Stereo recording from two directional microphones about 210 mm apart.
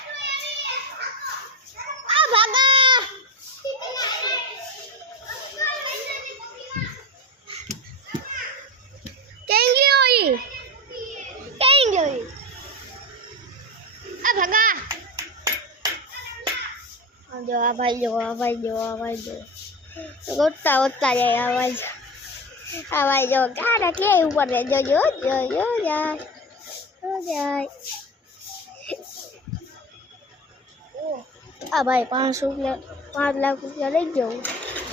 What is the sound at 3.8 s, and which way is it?
Children playing, 20° left (ahead or behind).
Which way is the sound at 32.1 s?
20° right (ahead or behind).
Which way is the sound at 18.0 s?
5° left (ahead or behind).